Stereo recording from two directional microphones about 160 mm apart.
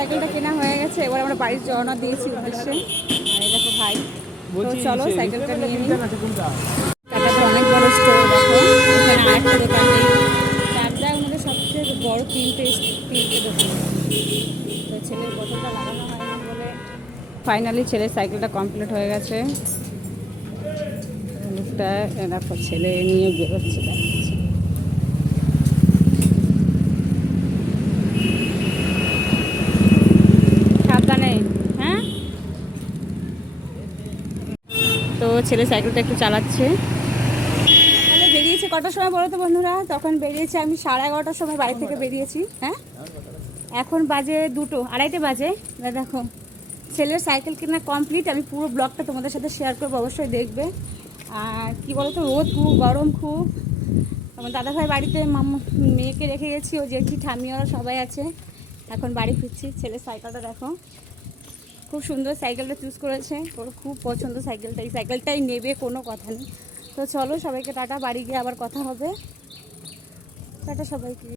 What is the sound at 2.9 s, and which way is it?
Vehicle, 5° left (ahead or behind).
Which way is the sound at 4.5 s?
10° right (ahead or behind).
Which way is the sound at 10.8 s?
85° right.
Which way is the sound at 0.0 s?
20° right (ahead or behind).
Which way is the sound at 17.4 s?
5° right (ahead or behind).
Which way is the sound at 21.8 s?
10° right (ahead or behind).